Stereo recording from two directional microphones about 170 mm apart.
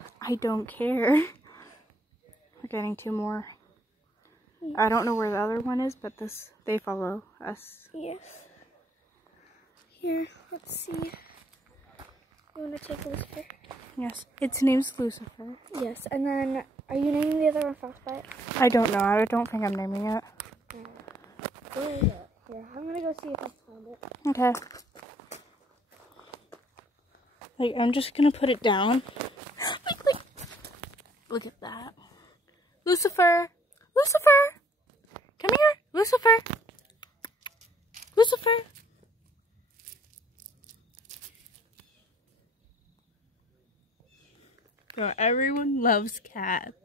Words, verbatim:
I don't care. We're getting two more. Yes. I don't know where the other one is, but this they follow us. Yes. Here, let's see. You want to take Lucifer? Yes. Its name's Lucifer. Yes, and then are you naming the other one Frostbite? I don't know. I don't think I'm naming it. Yeah. Where is it? Here, I'm gonna go see if I found it. Okay. Like, I'm just gonna put it down. Wait, wait. Look at that. Lucifer! Lucifer! Come here! Lucifer! Lucifer! So everyone loves cats.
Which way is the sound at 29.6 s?
25° left (ahead or behind).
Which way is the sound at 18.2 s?
15° left (ahead or behind).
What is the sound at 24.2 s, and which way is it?
Speech, 15° left (ahead or behind).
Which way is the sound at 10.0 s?
90° left.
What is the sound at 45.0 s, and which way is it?
Speech, 40° left (ahead or behind).